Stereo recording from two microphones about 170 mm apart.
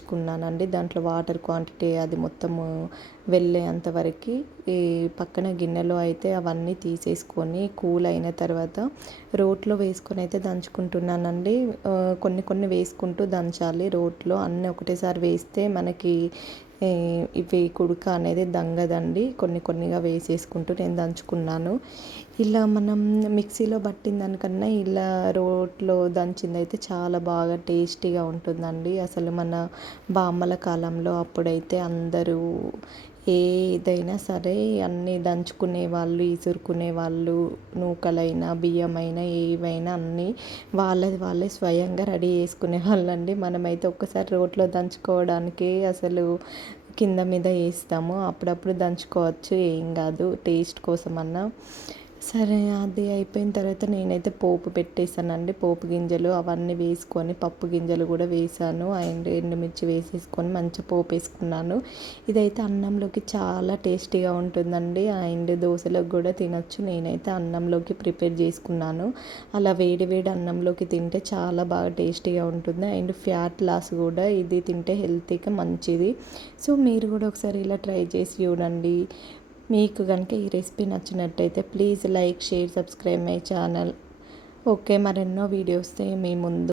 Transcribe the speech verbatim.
తీసుకున్నానండి. దాంట్లో water quantity అది మొత్తము వెళ్ళే అంతవరకు ఈ పక్కన గిన్నెలో అయితే అవన్నీ తీసేసుకొని కూల్ అయిన తర్వాత రోట్లో వేసుకొని అయితే దంచుకుంటున్నానండి. కొన్ని కొన్ని వేసుకుంటూ దంచాలి రోట్లో, అన్నీ ఒకటేసారి వేస్తే మనకి ఇవి కుడుక అనేది దంగదండి. కొన్ని కొన్నిగా వేసేసుకుంటూ నేను దంచుకున్నాను. ఇలా మనం మిక్సీలో పట్టిన దానికన్నా ఇలా రోట్లో దంచింది అయితే చాలా బాగా టేస్టీగా ఉంటుందండి. అసలు మన బామ్మల కాలంలో అప్పుడైతే అందరూ ఏదైనా సరే అన్నీ దంచుకునే వాళ్ళు, ఇసురుకునే వాళ్ళు, నూకలైనా బియ్యమైనా ఏవైనా అన్నీ వాళ్ళది వాళ్ళే స్వయంగా రెడీ చేసుకునే వాళ్ళండి. మనమైతే ఒక్కసారి రోట్లో దంచుకోవడానికి అసలు కింద మీద వేస్తాము. అప్పుడప్పుడు దంచుకోవచ్చు, ఏం కాదు, టేస్ట్ కోసం అన్నా సరే. అది అయిపోయిన తర్వాత నేనైతే పోపు పెట్టేసానండి. పోపు గింజలు అవన్నీ వేసుకొని పప్పు గింజలు కూడా వేసాను, అండ్ ఎండుమిర్చి వేసేసుకొని మంచిగా పోపు వేసుకున్నాను. ఇదైతే అన్నంలోకి చాలా టేస్టీగా ఉంటుందండి, అండ్ దోశలకు కూడా తినచ్చు. నేనైతే అన్నంలోకి ప్రిపేర్ చేసుకున్నాను. అలా వేడి వేడి అన్నంలోకి తింటే చాలా బాగా టేస్టీగా ఉంటుంది, అండ్ ఫ్యాట్ లాస్ కూడా ఇది తింటే హెల్తీగా మంచిది. సో మీరు కూడా ఒకసారి ఇలా ట్రై చేసి చూడండి. మీకు కనుక ఈ రెసిపీ నచ్చినట్టయితే please like, share, subscribe my channel. Okay, మరెన్నో వీడియోస్ మీ ముందు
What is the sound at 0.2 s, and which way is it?
A woman's voice, 20° right (ahead or behind).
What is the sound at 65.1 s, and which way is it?
A woman's voice, 25° right (ahead or behind).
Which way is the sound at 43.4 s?
25° right (ahead or behind).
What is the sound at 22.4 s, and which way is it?
A woman's voice, 20° right (ahead or behind).